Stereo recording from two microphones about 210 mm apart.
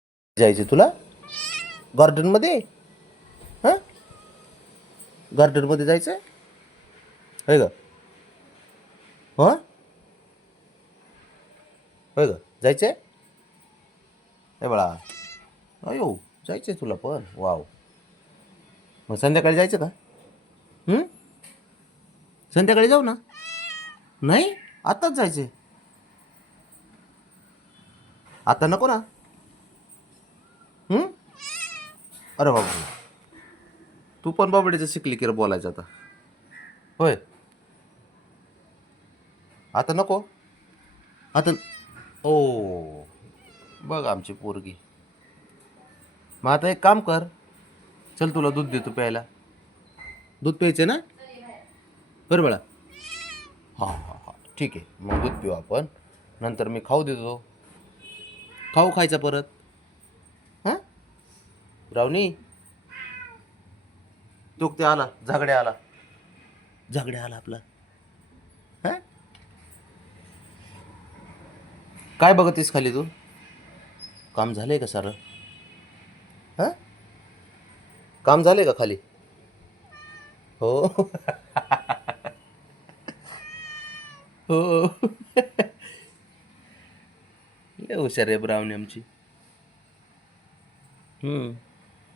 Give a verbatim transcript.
जायचे तुला गार्डनमध्ये? हां, गार्डनमध्ये जायचं आहे का? हां, होय का? जायचं आहे हे बाळा? अयो, जायचं आहे तुला पण? वाव. मग संध्याकाळी जायचं का? हं, संध्याकाळी जाऊ ना? नाही, आत्ताच जायचं आहे. आता नको ना? हं, अरे बाबा, तू पण बाबडीचं शिकली की रे बोलायचं आता? होय, आता नको? आता ओ, बघ आमची पोरगी. मग आता एक काम कर, चल तुला दूध देतो प्यायला. दूध प्यायचं ना? बरं बाळा. हां हां हां, ठीक आहे. मग दूध पिऊ आपण. नंतर मी खाऊ देतो. खाऊ खायचा परत. हां, रावणी, तो ते आला, झागड्या आला, झागड्या आला आपला. हां, काय बघतेस खाली तू? काम झालंय का सारं? हां, काम झालंय का खाली? हो हो, लय हुशार आहे ब्राउनी आमची. हम्म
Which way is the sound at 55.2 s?
35° left (ahead or behind).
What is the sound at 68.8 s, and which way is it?
Speech, 35° left (ahead or behind).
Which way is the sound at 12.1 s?
40° left (ahead or behind).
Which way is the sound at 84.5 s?
25° left (ahead or behind).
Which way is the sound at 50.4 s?
30° left (ahead or behind).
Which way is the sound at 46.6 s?
30° left (ahead or behind).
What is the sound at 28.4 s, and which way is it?
Speech, 35° left (ahead or behind).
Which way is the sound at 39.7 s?
20° left (ahead or behind).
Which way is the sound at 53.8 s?
30° left (ahead or behind).